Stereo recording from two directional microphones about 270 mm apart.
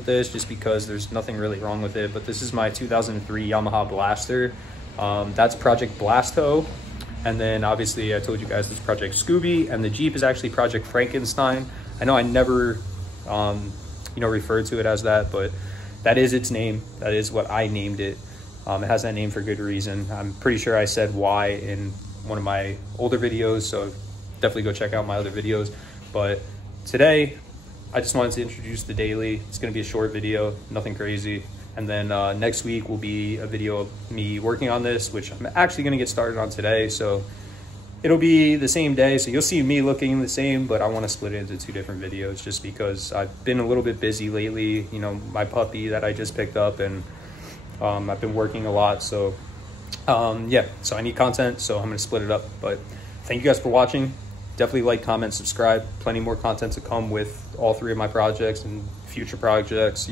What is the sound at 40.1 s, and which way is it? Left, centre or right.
Speech, centre.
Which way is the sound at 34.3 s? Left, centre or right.
Centre.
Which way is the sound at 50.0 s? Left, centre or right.
Centre.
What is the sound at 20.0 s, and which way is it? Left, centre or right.
Speech, centre.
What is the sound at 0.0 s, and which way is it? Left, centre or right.
Speech, centre.